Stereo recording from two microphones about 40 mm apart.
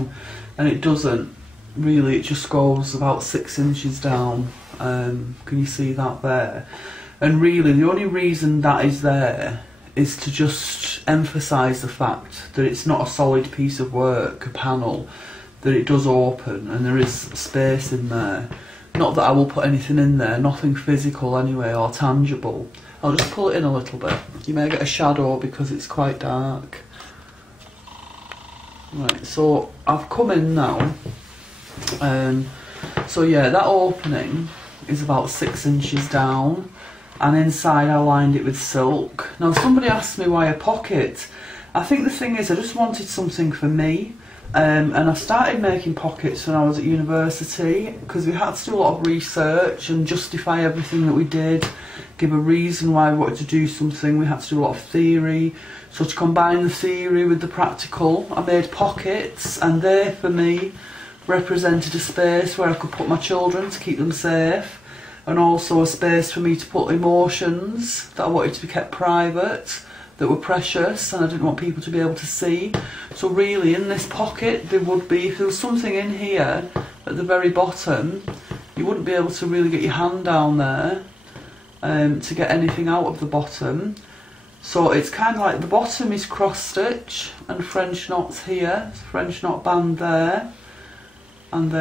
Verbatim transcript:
and it doesn't really, it just goes about six inches down. Um, can you see that there? And really the only reason that is there is to just emphasise the fact that it's not a solid piece of work, a panel, that it does open and there is space in there. Not that I will put anything in there, nothing physical anyway or tangible. I'll just pull it in a little bit. You may get a shadow because it's quite dark. Right, so I've come in now. Um, so yeah, that opening is about six inches down, and inside I lined it with silk. Now somebody asked me why a pocket. I think the thing is I just wanted something for me. Um, and I started making pockets when I was at university because we had to do a lot of research and justify everything that we did, give a reason why we wanted to do something. We had to do a lot of theory, so to combine the theory with the practical, I made pockets, and they for me represented a space where I could put my children to keep them safe, and also a space for me to put emotions that I wanted to be kept private, that were precious, and I didn't want people to be able to see. So really in this pocket there would be, if there was something in here at the very bottom, you wouldn't be able to really get your hand down there um, to get anything out of the bottom. So it's kind of like the bottom is cross stitch and French knots here, French knot band there, and then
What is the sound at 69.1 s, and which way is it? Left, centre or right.
Speech, centre.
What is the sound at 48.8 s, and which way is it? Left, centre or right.
Speech, centre.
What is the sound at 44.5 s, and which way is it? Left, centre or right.
Speech, right.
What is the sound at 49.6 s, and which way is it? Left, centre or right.
Speech, right.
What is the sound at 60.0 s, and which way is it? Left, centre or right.
Speech, centre.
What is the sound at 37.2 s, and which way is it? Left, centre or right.
Speech, right.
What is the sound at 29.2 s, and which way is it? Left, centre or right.
Speech, centre.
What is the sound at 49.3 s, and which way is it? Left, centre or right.
Speech, centre.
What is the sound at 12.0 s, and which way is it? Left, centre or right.
Speech, right.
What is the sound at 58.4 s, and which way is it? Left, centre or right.
Speech, centre.